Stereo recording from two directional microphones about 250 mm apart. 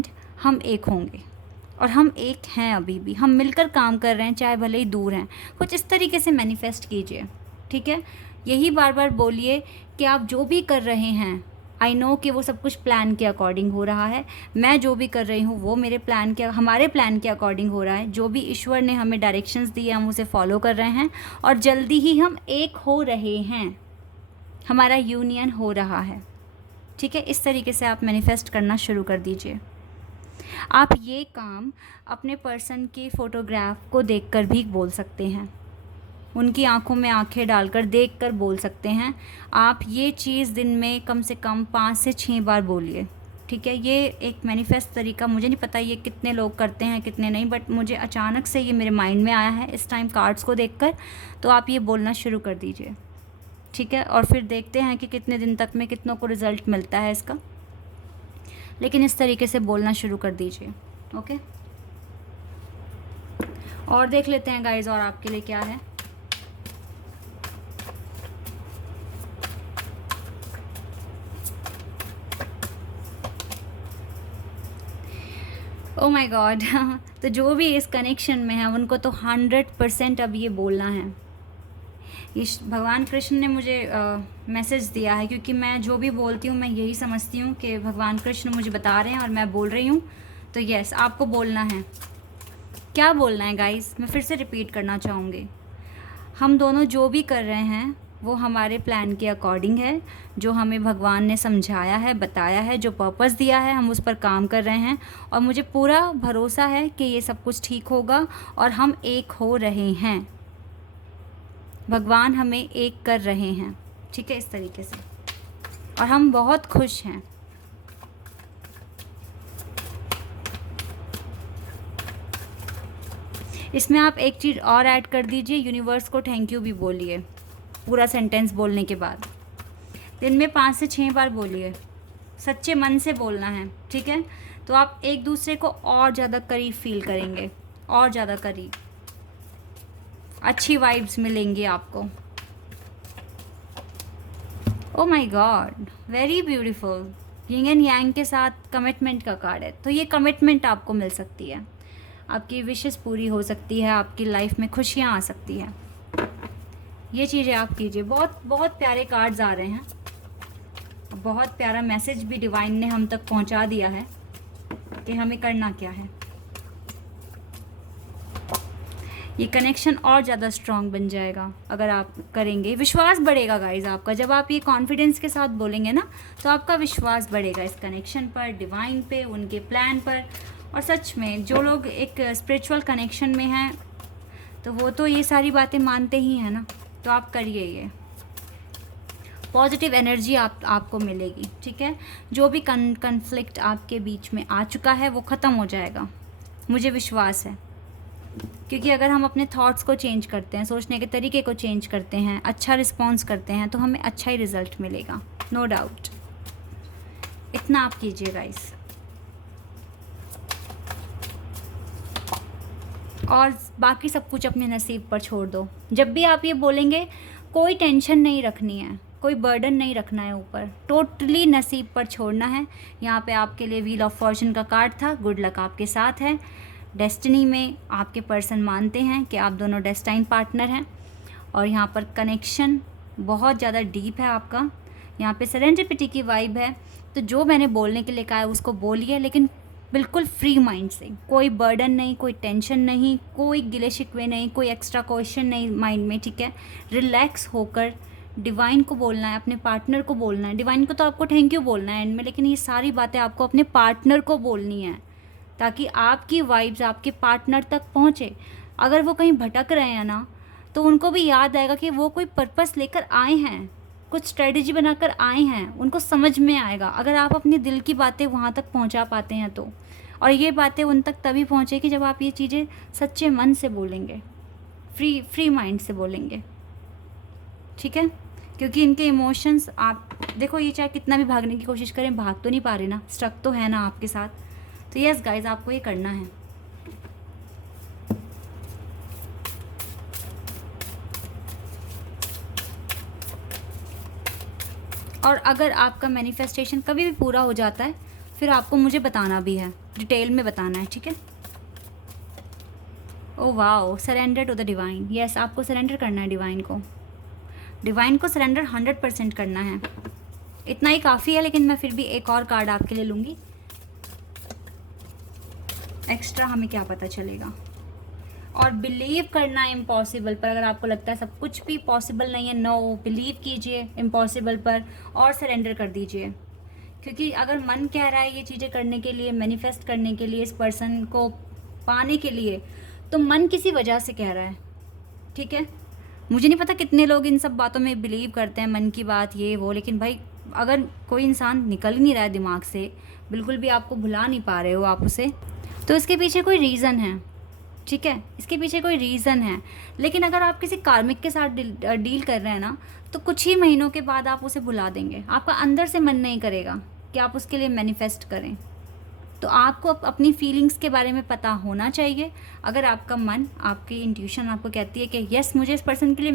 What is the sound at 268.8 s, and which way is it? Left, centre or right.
A woman's voice, right.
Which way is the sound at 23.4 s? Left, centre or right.
Right.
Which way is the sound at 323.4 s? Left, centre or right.
Right.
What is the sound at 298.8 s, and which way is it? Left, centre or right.
A woman's voice, right.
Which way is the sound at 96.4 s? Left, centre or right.
Right.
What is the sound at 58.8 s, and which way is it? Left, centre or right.
A woman's voice, right.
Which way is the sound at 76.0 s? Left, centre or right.
Right.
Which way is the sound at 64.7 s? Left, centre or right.
Right.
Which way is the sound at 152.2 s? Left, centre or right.
Right.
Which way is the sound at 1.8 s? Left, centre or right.
Right.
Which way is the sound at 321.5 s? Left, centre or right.
Right.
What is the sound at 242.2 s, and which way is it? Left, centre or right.
A woman's voice, right.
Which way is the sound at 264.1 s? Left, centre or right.
Right.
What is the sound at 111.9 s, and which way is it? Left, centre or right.
A woman's voice, right.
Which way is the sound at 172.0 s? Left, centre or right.
Right.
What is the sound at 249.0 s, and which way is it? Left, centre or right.
Speech, right.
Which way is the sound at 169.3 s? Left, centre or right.
Right.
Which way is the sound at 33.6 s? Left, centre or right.
Right.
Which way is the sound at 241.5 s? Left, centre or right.
Right.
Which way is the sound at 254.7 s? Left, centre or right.
Right.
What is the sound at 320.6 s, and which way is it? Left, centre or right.
A woman's voice, right.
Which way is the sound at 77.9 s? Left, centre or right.
Right.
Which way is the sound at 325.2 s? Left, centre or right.
Right.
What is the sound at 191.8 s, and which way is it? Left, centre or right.
A woman's voice, right.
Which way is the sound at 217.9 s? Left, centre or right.
Right.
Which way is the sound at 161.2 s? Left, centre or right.
Right.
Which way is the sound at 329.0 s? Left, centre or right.
Right.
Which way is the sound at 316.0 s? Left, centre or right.
Right.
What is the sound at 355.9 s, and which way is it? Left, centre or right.
A woman's voice, right.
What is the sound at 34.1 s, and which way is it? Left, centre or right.
A woman's voice, right.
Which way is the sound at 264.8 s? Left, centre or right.
Right.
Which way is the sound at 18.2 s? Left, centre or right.
Right.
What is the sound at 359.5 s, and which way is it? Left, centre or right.
A woman's voice, right.